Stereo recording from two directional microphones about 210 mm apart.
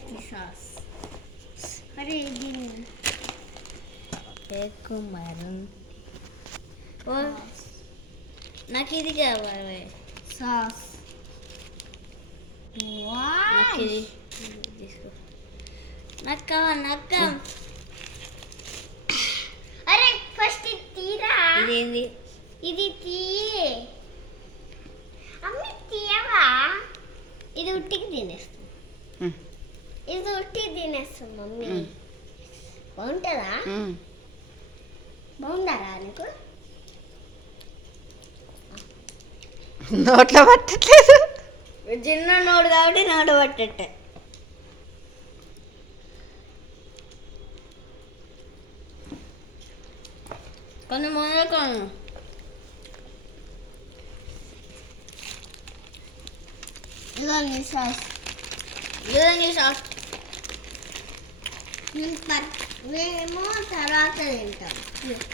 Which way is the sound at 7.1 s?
40° left (ahead or behind).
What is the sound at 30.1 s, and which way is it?
Speech, 30° left (ahead or behind).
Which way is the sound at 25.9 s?
5° right (ahead or behind).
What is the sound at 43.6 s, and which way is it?
A child's voice, 35° left (ahead or behind).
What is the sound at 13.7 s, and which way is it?
Speech, 60° left (ahead or behind).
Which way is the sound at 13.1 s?
40° left (ahead or behind).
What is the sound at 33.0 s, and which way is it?
Speech, 30° left (ahead or behind).